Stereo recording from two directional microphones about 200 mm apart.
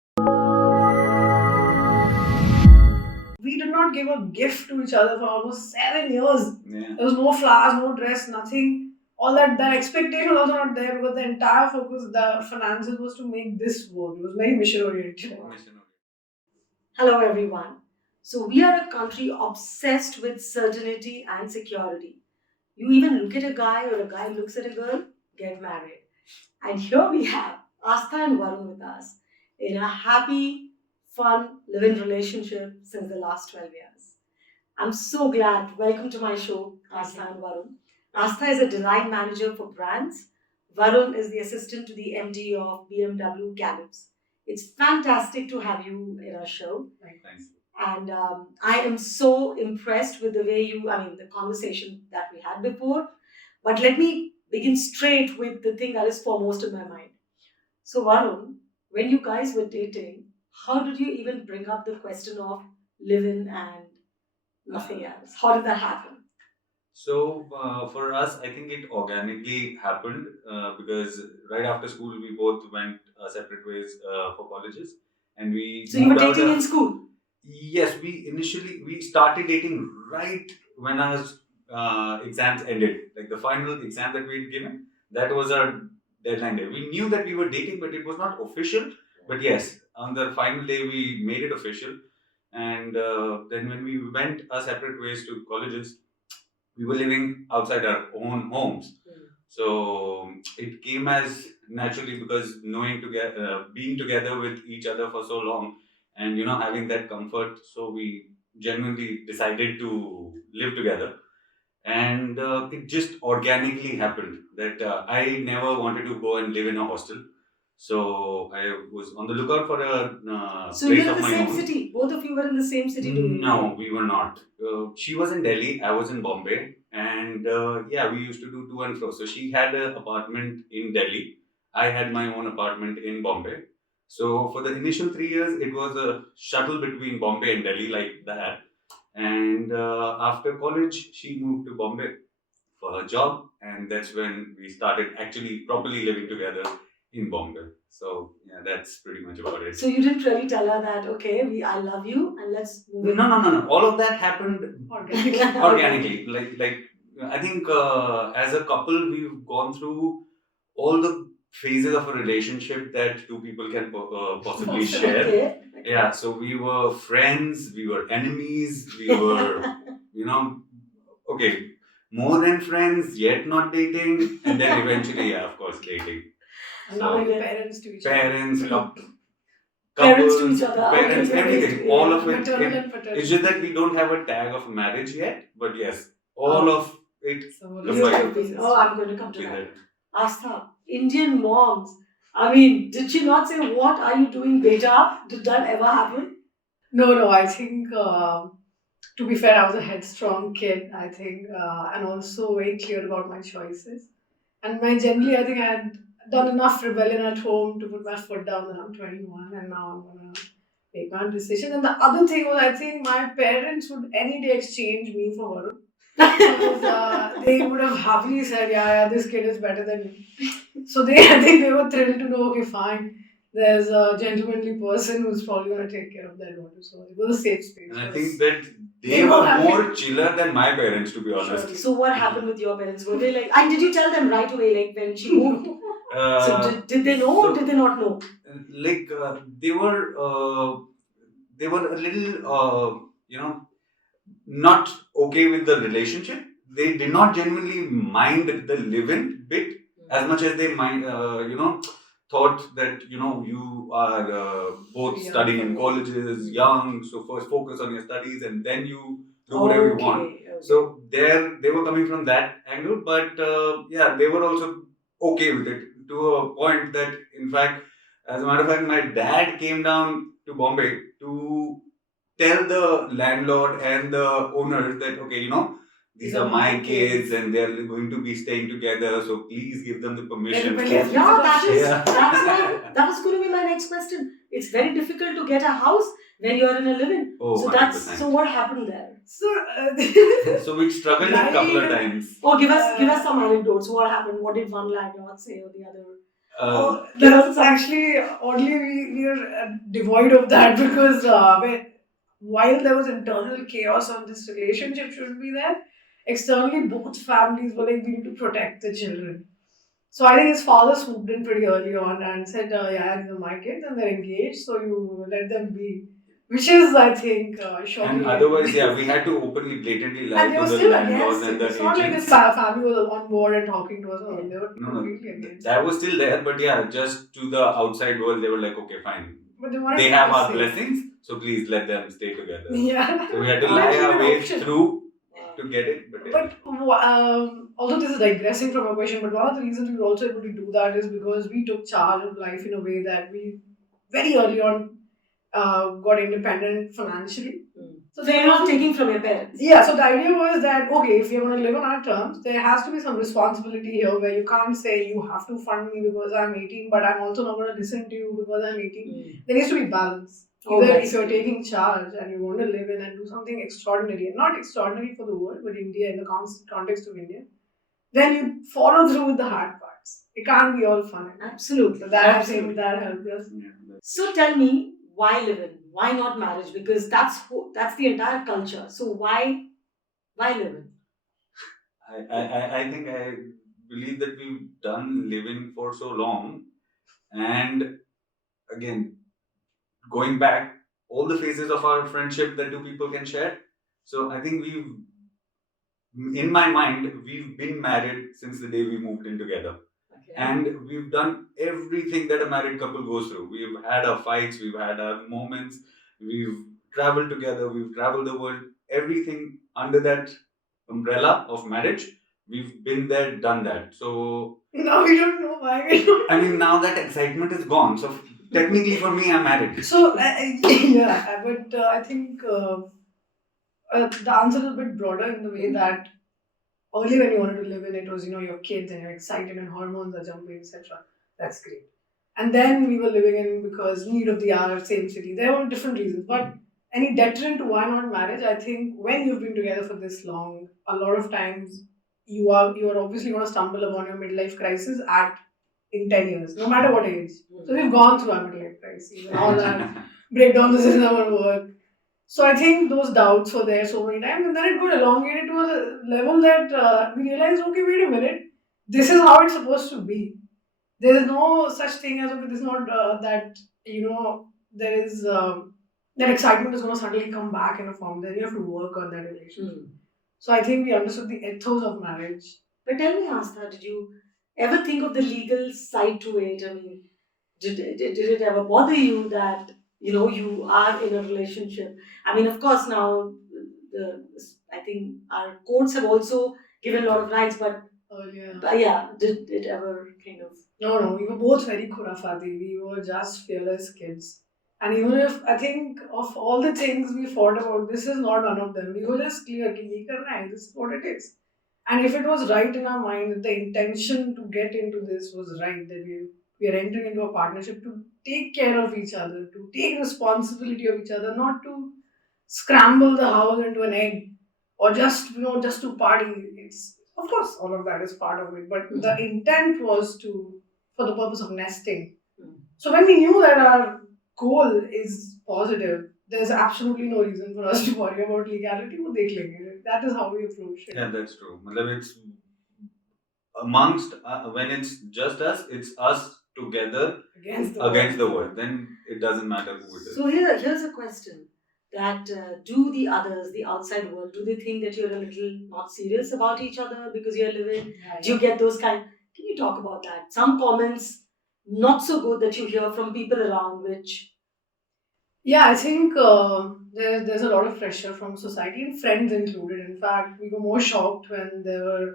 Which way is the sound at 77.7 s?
25° left (ahead or behind).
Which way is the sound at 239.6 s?
25° left (ahead or behind).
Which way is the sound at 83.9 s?
25° left (ahead or behind).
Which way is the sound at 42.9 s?
55° left (ahead or behind).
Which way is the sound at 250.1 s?
25° left (ahead or behind).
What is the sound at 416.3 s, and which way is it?
A man's voice, 25° left (ahead or behind).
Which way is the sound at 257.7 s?
25° left (ahead or behind).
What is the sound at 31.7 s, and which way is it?
A woman's voice, 55° left (ahead or behind).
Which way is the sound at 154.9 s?
55° left (ahead or behind).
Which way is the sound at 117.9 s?
25° left (ahead or behind).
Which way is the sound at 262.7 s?
25° left (ahead or behind).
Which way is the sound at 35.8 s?
60° left (ahead or behind).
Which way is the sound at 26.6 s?
55° left (ahead or behind).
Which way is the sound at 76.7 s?
60° left (ahead or behind).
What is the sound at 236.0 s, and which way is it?
Speech, 25° left (ahead or behind).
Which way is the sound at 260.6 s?
25° left (ahead or behind).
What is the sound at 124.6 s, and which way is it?
Speech, 25° left (ahead or behind).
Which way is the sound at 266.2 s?
25° left (ahead or behind).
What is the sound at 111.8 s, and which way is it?
Speech, 25° left (ahead or behind).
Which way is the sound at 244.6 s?
25° left (ahead or behind).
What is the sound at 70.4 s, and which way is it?
A man's voice, 25° left (ahead or behind).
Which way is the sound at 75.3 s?
25° left (ahead or behind).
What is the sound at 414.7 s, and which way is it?
Speech, 50° left (ahead or behind).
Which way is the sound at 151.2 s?
60° left (ahead or behind).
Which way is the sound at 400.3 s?
25° left (ahead or behind).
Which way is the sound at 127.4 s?
25° left (ahead or behind).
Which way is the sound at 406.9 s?
25° left (ahead or behind).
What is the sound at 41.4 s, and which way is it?
A woman's voice, 55° left (ahead or behind).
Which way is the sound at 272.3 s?
25° left (ahead or behind).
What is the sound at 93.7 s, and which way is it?
Speech, 25° left (ahead or behind).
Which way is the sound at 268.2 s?
25° left (ahead or behind).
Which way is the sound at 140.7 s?
25° left (ahead or behind).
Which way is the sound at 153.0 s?
25° left (ahead or behind).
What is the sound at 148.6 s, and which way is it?
Speech, 25° left (ahead or behind).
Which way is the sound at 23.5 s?
55° left (ahead or behind).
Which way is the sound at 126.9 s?
25° left (ahead or behind).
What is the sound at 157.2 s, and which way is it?
Speech, 25° left (ahead or behind).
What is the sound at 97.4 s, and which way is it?
Speech, 25° left (ahead or behind).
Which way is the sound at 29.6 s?
55° left (ahead or behind).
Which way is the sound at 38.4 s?
55° left (ahead or behind).